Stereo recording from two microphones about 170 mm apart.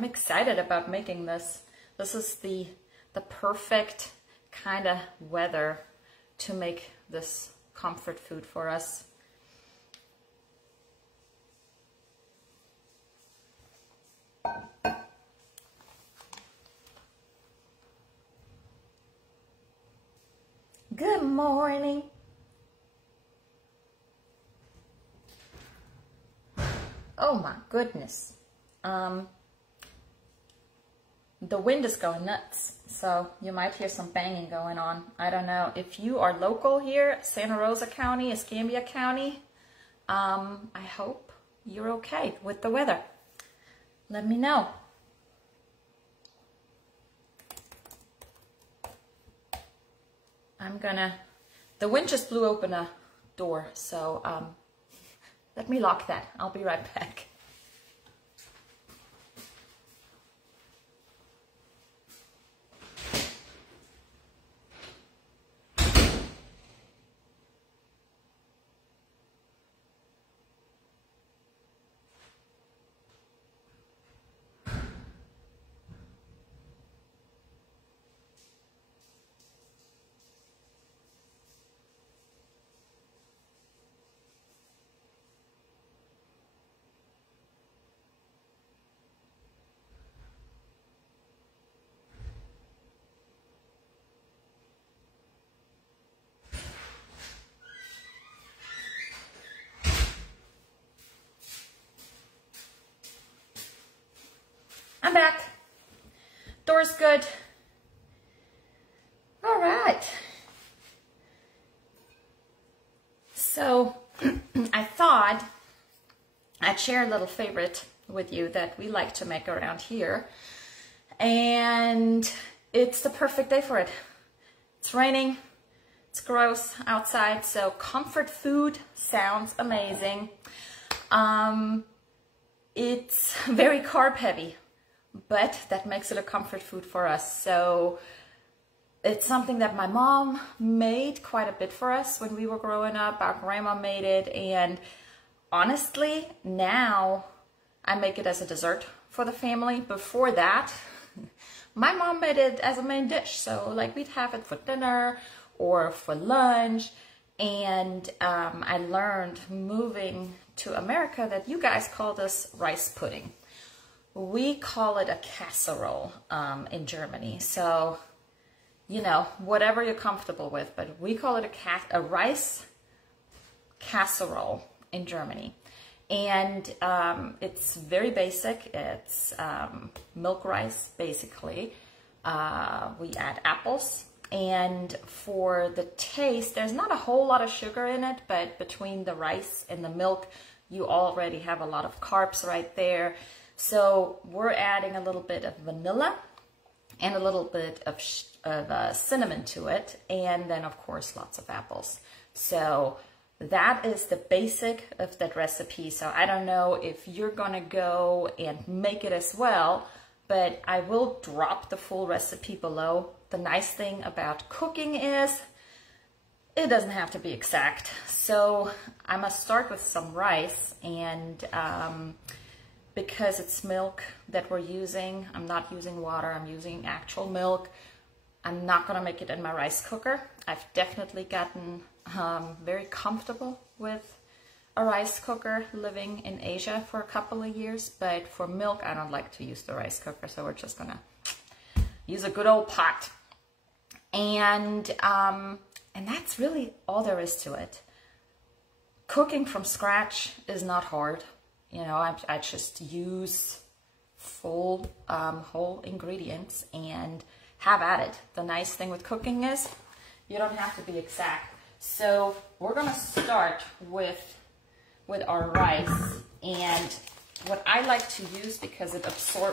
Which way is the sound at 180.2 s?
Centre (ahead or behind).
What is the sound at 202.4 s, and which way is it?
A woman's voice, 5° left (ahead or behind).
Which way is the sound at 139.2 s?
10° left (ahead or behind).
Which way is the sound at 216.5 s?
10° left (ahead or behind).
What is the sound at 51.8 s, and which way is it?
Speech, centre (ahead or behind).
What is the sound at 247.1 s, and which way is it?
Speech, 5° left (ahead or behind).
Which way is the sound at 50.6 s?
10° right (ahead or behind).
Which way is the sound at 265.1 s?
5° left (ahead or behind).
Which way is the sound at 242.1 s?
5° left (ahead or behind).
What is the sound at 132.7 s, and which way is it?
Speech, 5° left (ahead or behind).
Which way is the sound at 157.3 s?
5° left (ahead or behind).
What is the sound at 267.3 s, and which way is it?
Speech, 10° left (ahead or behind).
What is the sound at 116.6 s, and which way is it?
Speech, centre (ahead or behind).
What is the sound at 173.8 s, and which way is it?
Speech, centre (ahead or behind).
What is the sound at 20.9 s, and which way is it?
Speech, 15° right (ahead or behind).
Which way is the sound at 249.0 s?
5° left (ahead or behind).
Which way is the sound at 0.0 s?
10° left (ahead or behind).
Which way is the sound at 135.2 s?
Centre (ahead or behind).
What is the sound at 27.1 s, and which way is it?
A woman's voice, 20° right (ahead or behind).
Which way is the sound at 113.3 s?
Centre (ahead or behind).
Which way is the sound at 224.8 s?
5° left (ahead or behind).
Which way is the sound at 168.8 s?
10° left (ahead or behind).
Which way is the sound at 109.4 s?
10° right (ahead or behind).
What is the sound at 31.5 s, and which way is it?
A woman's voice, 5° right (ahead or behind).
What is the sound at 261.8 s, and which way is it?
Speech, centre (ahead or behind).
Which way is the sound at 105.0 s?
10° right (ahead or behind).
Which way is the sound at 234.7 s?
5° left (ahead or behind).